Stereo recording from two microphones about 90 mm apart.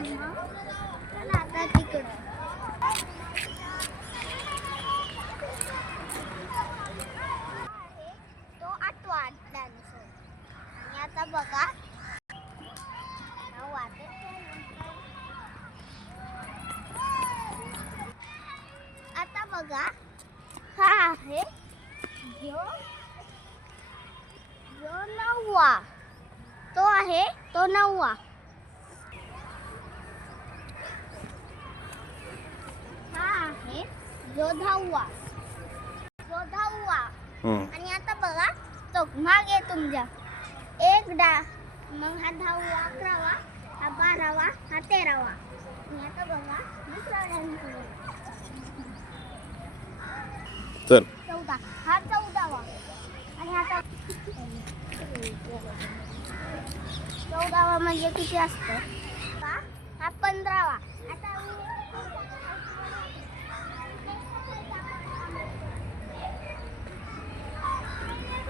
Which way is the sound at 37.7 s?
5° right (ahead or behind).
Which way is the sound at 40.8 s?
30° right (ahead or behind).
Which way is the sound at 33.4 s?
10° left (ahead or behind).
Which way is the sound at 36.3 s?
10° left (ahead or behind).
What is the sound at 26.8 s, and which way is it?
A child's voice, centre (ahead or behind).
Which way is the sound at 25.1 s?
20° left (ahead or behind).